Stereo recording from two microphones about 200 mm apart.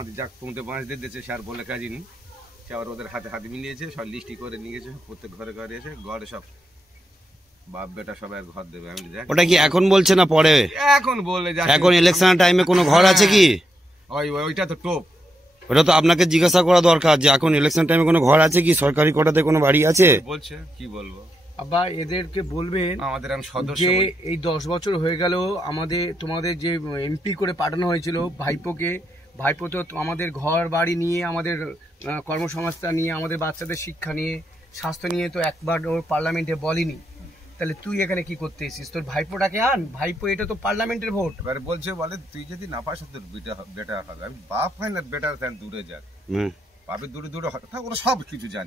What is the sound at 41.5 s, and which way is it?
Speech, 15° right (ahead or behind).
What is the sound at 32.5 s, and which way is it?
Speech, 15° left (ahead or behind).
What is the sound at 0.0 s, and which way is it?
Speech, 15° right (ahead or behind).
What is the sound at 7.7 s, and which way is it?
Speech, 5° right (ahead or behind).